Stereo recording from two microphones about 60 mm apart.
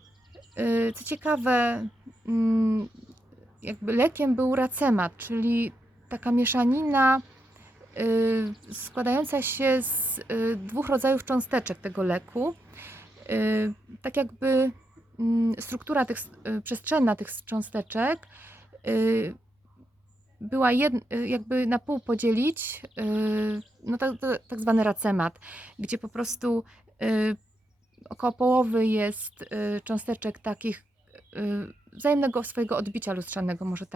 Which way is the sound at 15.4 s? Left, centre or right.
Right.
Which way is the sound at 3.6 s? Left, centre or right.
Right.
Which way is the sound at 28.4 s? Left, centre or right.
Right.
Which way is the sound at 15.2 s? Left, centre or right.
Right.